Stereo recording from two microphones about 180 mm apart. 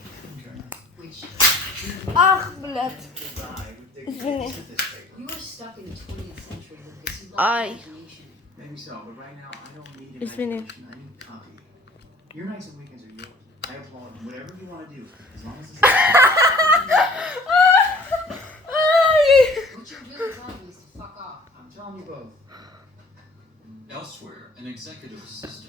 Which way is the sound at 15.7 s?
10° right (ahead or behind).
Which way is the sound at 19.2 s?
Centre (ahead or behind).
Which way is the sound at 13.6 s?
70° left (ahead or behind).